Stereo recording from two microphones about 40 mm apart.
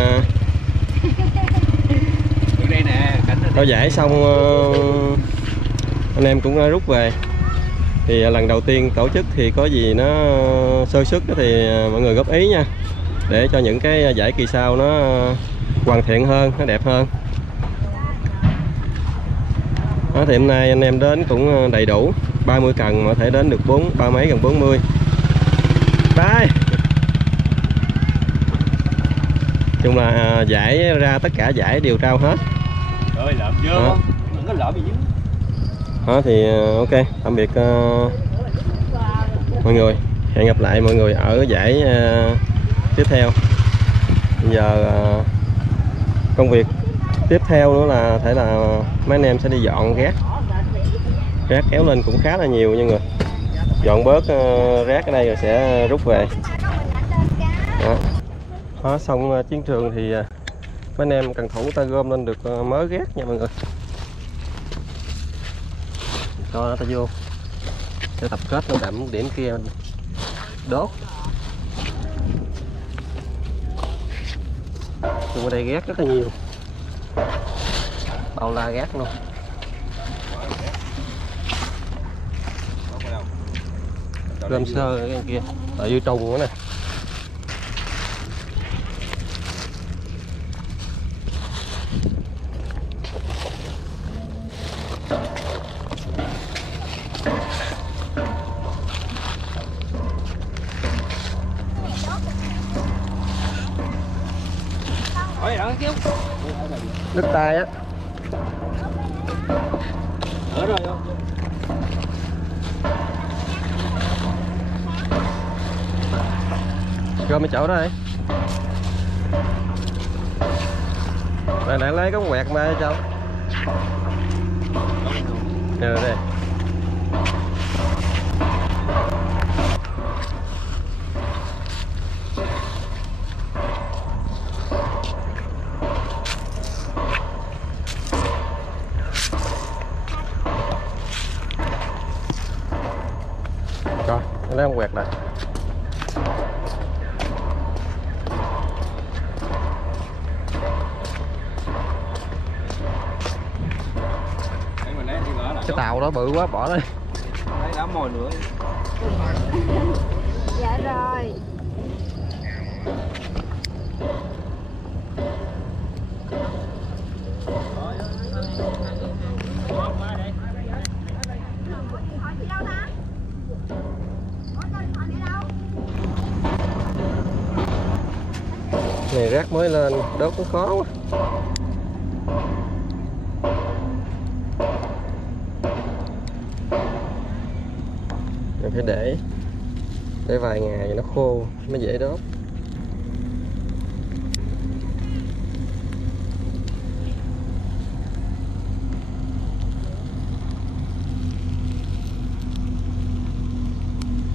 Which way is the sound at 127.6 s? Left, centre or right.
Centre.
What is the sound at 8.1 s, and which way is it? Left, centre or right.
Speech, left.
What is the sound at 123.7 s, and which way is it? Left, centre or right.
Dog, left.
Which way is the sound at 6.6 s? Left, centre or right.
Left.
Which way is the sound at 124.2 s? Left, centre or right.
Centre.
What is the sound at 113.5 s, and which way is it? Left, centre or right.
Vehicle, left.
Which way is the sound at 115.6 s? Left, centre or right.
Left.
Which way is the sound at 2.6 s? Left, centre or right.
Centre.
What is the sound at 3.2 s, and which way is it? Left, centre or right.
Vehicle, left.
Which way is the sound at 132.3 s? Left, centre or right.
Left.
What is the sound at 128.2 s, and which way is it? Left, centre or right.
Music, left.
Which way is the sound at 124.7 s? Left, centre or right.
Left.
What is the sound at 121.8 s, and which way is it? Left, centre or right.
Speech, centre.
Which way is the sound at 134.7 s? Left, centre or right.
Left.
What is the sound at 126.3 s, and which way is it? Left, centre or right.
Vehicle, left.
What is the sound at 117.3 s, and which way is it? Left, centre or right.
Vehicle, centre.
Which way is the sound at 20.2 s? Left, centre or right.
Left.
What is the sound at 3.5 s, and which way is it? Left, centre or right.
Speech, left.